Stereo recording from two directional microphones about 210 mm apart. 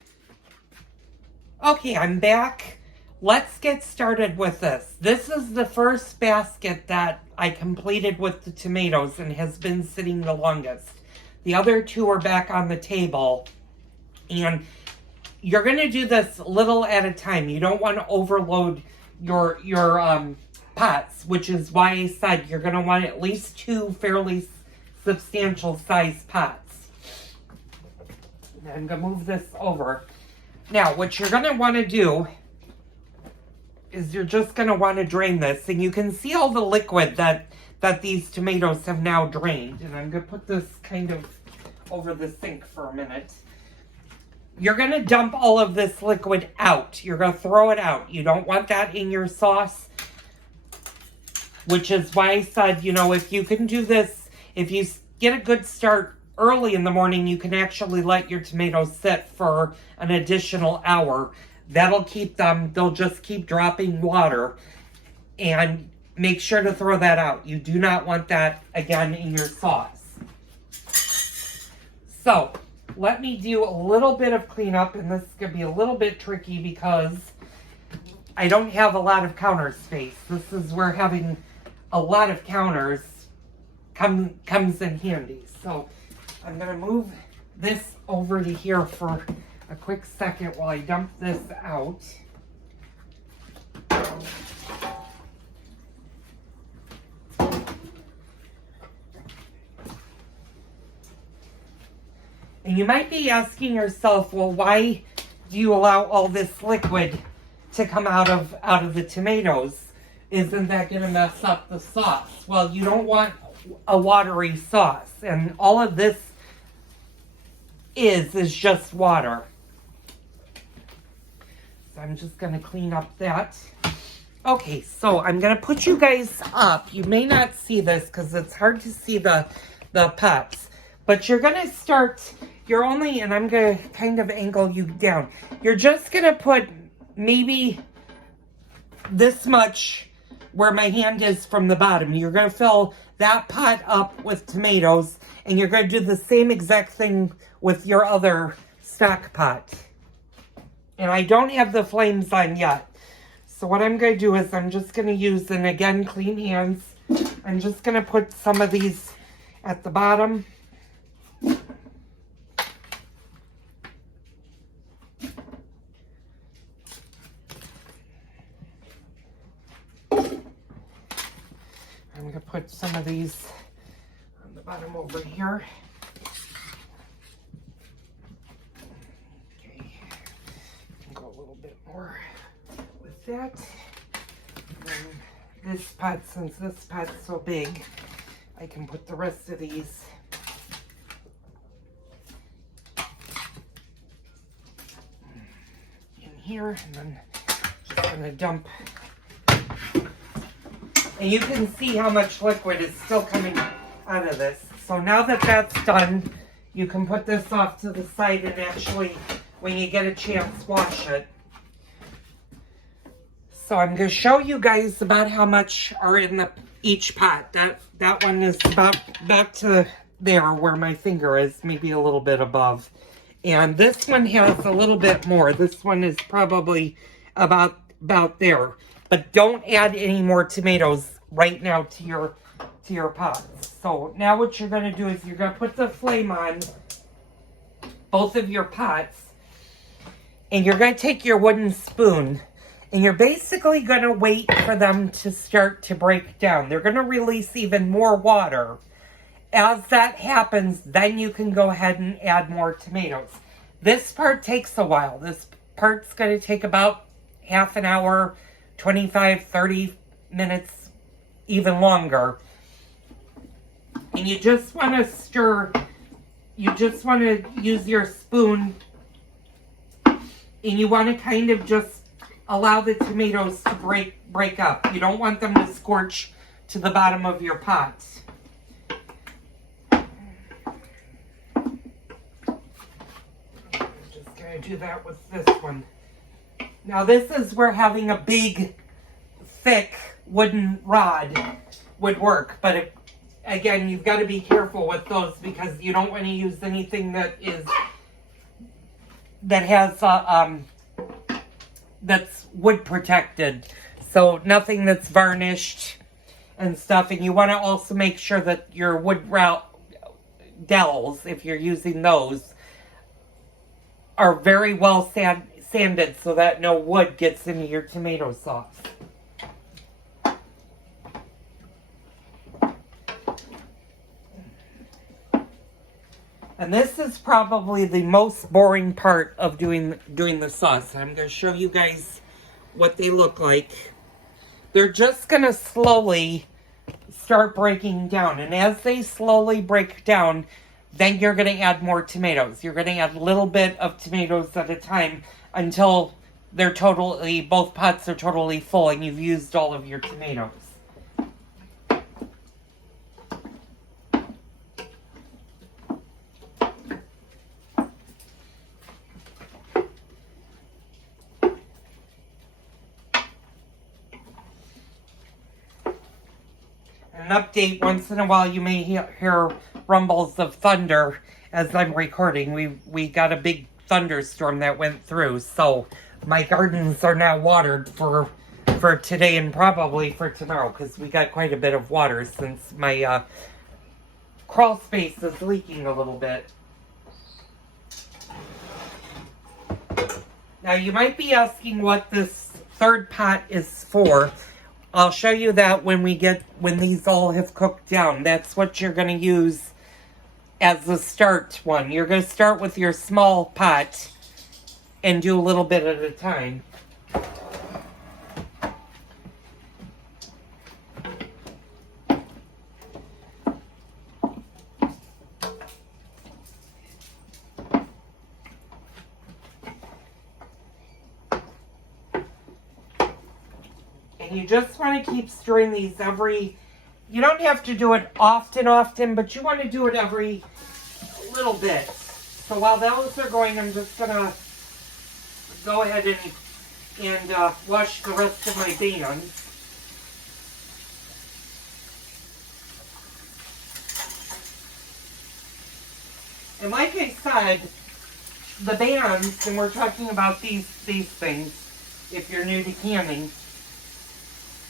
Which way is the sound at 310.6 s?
5° right (ahead or behind).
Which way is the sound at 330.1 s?
20° right (ahead or behind).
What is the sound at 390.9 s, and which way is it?
Speech, 5° right (ahead or behind).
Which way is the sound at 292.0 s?
5° right (ahead or behind).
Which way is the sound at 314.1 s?
5° right (ahead or behind).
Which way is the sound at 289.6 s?
10° right (ahead or behind).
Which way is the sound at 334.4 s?
25° right (ahead or behind).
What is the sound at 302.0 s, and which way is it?
Speech, 5° right (ahead or behind).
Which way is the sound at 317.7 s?
10° left (ahead or behind).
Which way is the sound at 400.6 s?
5° right (ahead or behind).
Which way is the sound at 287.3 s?
10° right (ahead or behind).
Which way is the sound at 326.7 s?
15° left (ahead or behind).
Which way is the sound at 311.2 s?
5° right (ahead or behind).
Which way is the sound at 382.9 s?
5° right (ahead or behind).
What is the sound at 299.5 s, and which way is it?
Speech, 5° right (ahead or behind).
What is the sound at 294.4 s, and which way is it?
Speech, 5° left (ahead or behind).